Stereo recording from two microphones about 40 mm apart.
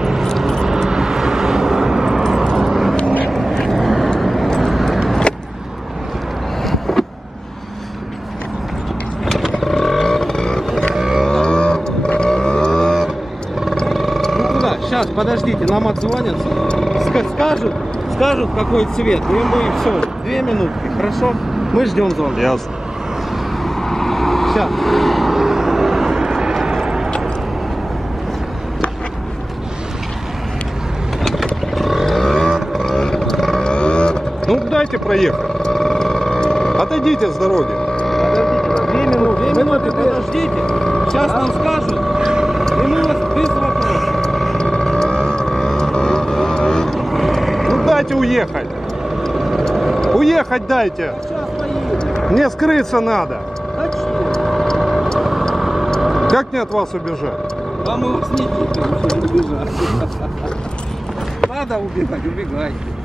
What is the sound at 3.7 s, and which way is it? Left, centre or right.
Vehicle, centre.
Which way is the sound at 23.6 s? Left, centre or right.
Centre.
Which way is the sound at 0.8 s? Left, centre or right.
Centre.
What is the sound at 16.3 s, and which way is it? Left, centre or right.
Speech, centre.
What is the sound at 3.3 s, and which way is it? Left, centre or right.
Duck, centre.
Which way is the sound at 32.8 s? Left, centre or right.
Centre.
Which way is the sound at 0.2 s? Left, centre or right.
Centre.